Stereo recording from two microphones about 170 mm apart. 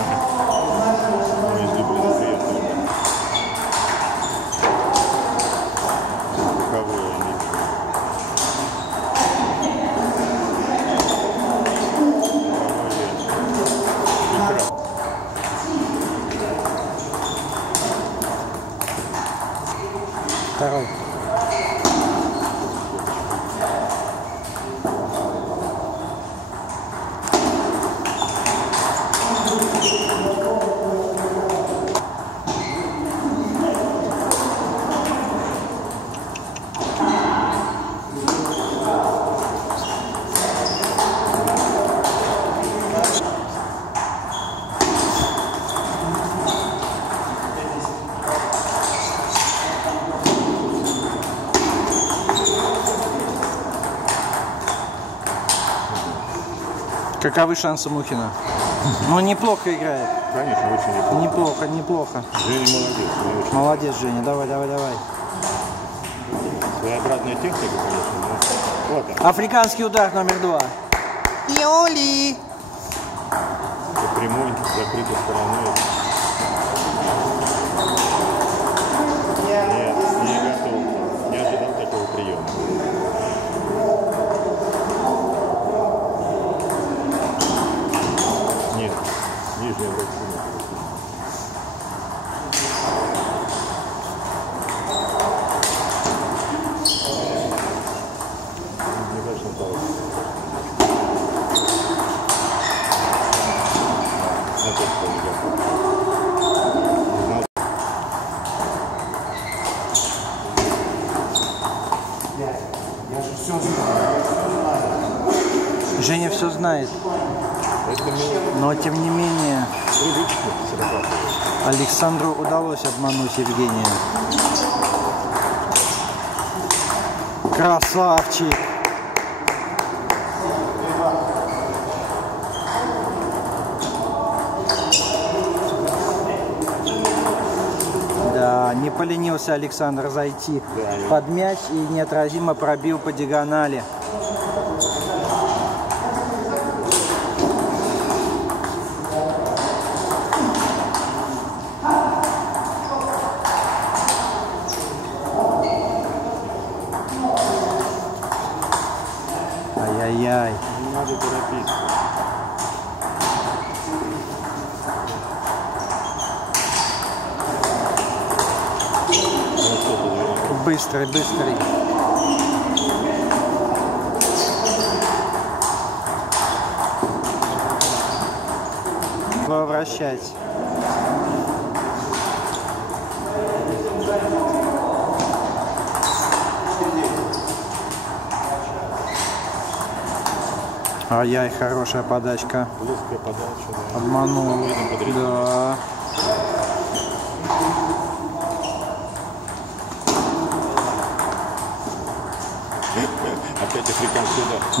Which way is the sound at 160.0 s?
5° left (ahead or behind).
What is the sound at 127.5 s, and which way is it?
Speech, 20° left (ahead or behind).